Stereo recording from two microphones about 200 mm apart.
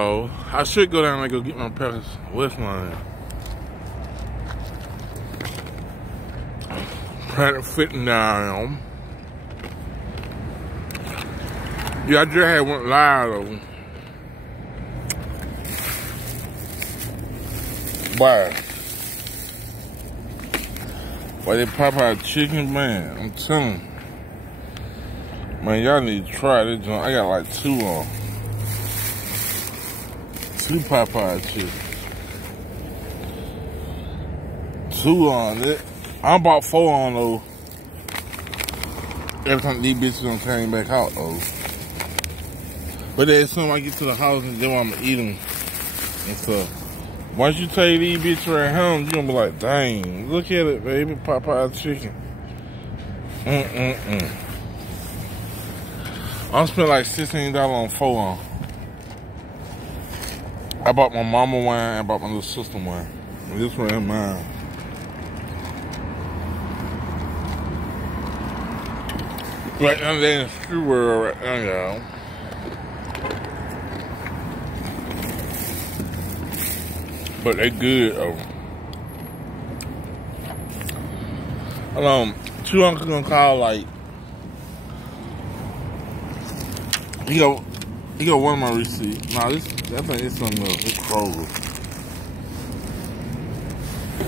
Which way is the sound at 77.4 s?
5° right (ahead or behind).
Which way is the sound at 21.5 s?
10° right (ahead or behind).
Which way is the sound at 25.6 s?
10° right (ahead or behind).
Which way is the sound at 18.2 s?
20° right (ahead or behind).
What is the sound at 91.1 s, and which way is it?
Speech, 15° left (ahead or behind).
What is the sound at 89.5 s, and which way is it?
Speech, 55° left (ahead or behind).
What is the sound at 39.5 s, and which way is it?
Speech, 20° right (ahead or behind).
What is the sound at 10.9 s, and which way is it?
Vehicle, 10° right (ahead or behind).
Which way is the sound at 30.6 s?
15° right (ahead or behind).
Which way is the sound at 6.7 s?
10° right (ahead or behind).